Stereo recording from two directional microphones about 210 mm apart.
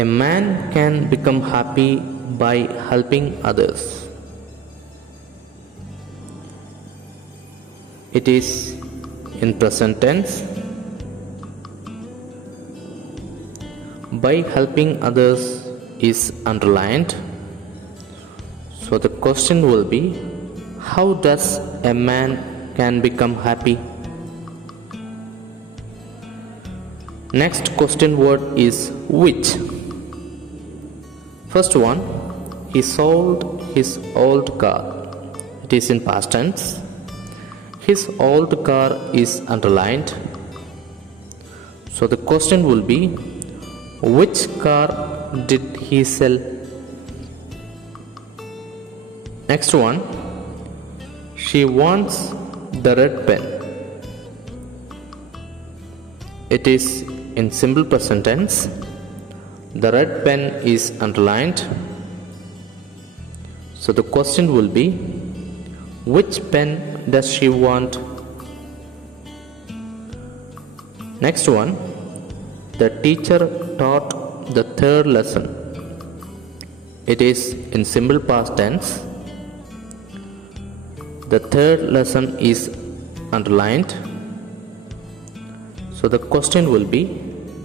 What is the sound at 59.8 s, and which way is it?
A man's voice, 35° right (ahead or behind).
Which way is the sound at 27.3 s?
40° right (ahead or behind).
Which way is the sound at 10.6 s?
Centre (ahead or behind).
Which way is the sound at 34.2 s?
40° right (ahead or behind).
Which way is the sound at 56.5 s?
45° right (ahead or behind).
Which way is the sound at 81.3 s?
45° right (ahead or behind).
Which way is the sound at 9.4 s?
45° right (ahead or behind).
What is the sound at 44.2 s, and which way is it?
Speech, 45° right (ahead or behind).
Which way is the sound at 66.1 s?
45° right (ahead or behind).